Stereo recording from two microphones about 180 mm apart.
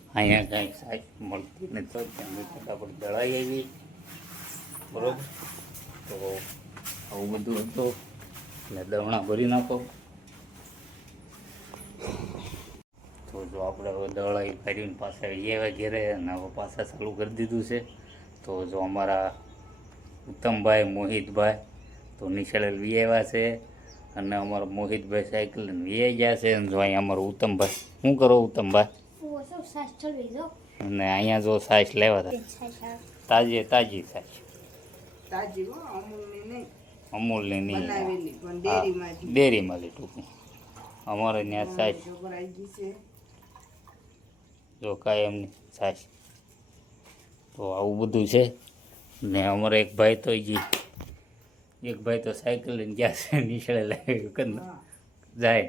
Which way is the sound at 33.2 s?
5° left (ahead or behind).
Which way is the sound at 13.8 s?
20° right (ahead or behind).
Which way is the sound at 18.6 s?
15° right (ahead or behind).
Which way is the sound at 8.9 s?
25° right (ahead or behind).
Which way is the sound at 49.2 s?
20° left (ahead or behind).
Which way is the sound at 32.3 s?
55° right (ahead or behind).